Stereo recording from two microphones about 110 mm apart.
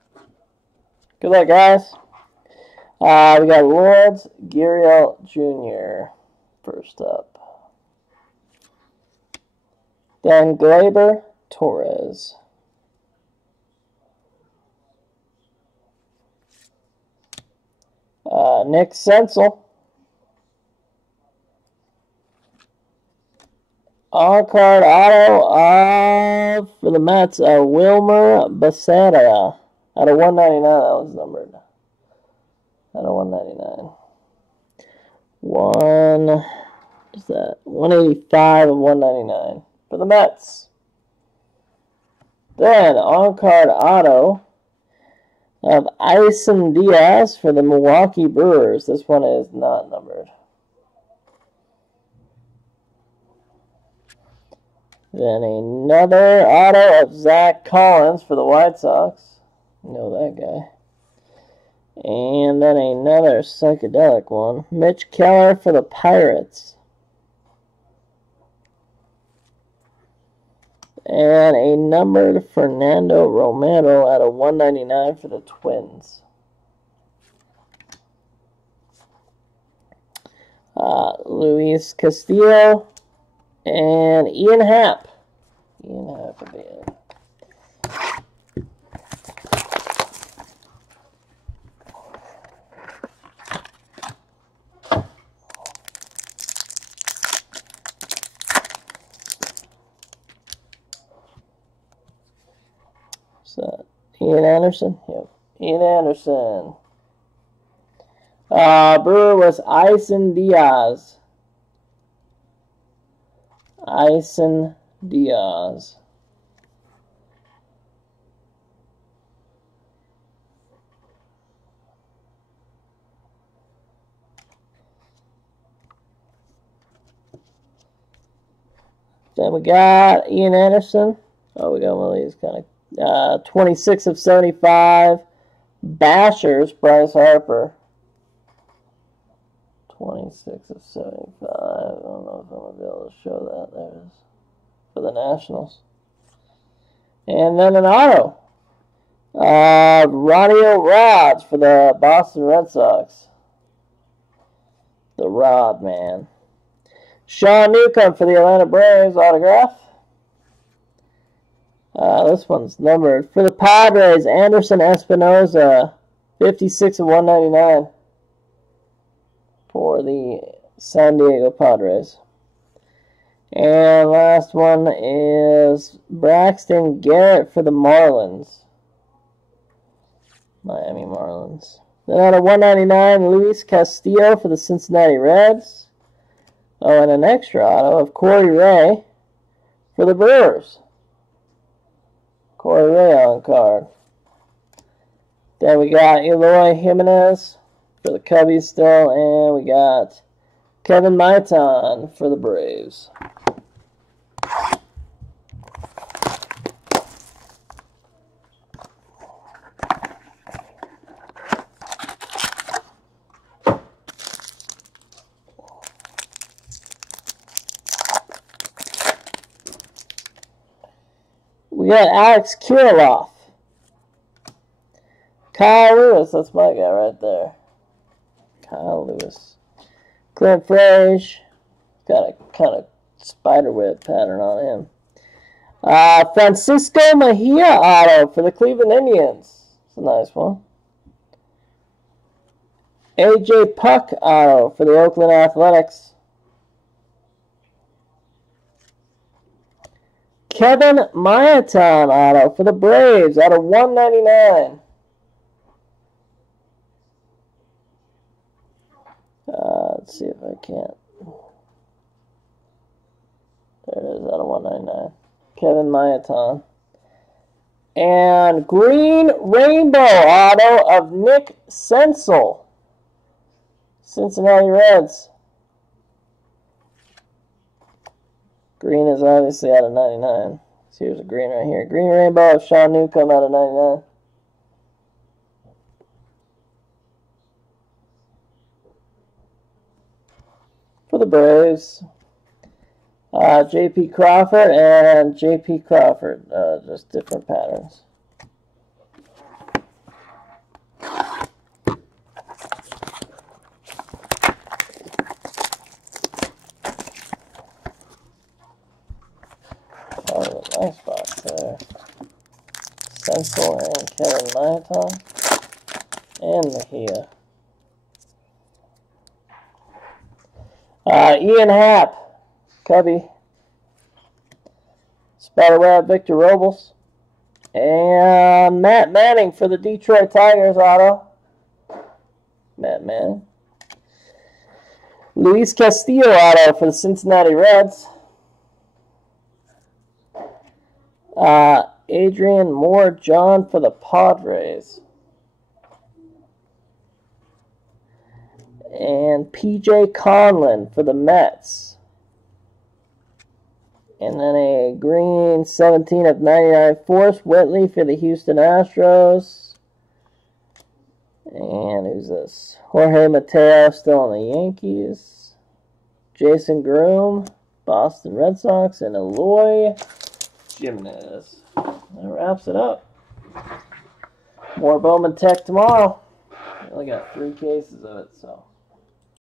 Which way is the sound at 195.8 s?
Centre (ahead or behind).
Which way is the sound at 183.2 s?
5° left (ahead or behind).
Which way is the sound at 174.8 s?
35° right (ahead or behind).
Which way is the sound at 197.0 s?
15° right (ahead or behind).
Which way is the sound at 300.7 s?
10° right (ahead or behind).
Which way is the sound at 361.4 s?
10° right (ahead or behind).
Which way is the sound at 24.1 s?
5° left (ahead or behind).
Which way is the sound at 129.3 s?
Centre (ahead or behind).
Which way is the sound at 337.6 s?
10° left (ahead or behind).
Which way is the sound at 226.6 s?
55° left (ahead or behind).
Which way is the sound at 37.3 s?
70° left (ahead or behind).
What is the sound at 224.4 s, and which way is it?
Computer keyboard, 25° left (ahead or behind).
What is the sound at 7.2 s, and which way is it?
Whispering, 30° left (ahead or behind).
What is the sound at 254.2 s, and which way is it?
Speech, 15° left (ahead or behind).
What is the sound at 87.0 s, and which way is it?
Filing, centre (ahead or behind).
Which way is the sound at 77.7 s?
30° left (ahead or behind).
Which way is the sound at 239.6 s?
45° left (ahead or behind).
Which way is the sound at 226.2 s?
45° left (ahead or behind).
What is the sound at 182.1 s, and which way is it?
A man's voice, centre (ahead or behind).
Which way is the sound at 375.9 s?
10° left (ahead or behind).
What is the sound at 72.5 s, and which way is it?
Speech, 55° left (ahead or behind).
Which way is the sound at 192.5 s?
20° left (ahead or behind).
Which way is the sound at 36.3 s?
65° left (ahead or behind).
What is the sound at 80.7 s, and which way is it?
Speech, 45° left (ahead or behind).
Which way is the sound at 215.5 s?
10° left (ahead or behind).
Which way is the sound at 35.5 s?
10° left (ahead or behind).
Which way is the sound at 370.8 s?
10° left (ahead or behind).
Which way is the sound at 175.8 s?
25° left (ahead or behind).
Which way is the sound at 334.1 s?
10° right (ahead or behind).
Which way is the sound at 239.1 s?
50° left (ahead or behind).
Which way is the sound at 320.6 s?
Centre (ahead or behind).